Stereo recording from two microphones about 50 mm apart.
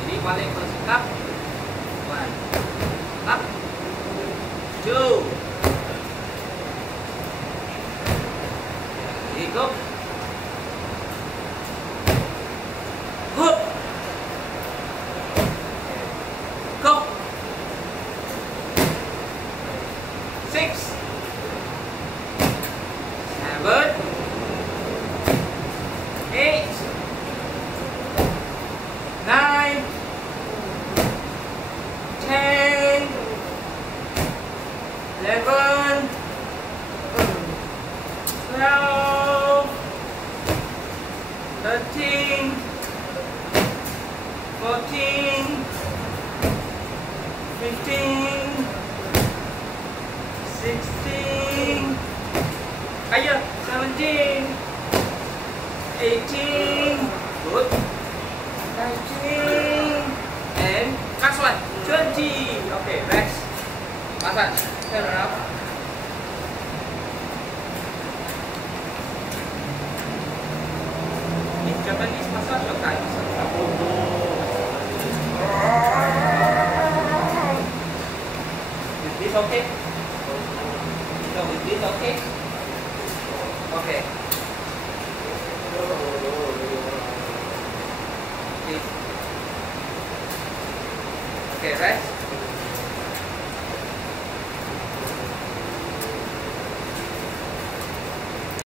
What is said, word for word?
Jadi paling bersikap one, up, two, jadi go, hook, go, six, seven, eight, nine, ten, eleven, twelve, thirteen, fourteen, fifteen, sixteen, ayo, seventeen, eighteen, good, nineteen, and last one, twenty. Okay, rest. Last one, turn around. In Japanese massage, your time is Is this okay? So is this okay? Okay. Okay, rest.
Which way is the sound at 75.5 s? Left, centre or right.
Centre.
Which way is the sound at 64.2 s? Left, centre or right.
Centre.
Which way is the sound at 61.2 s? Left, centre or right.
Centre.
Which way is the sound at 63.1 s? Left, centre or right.
Right.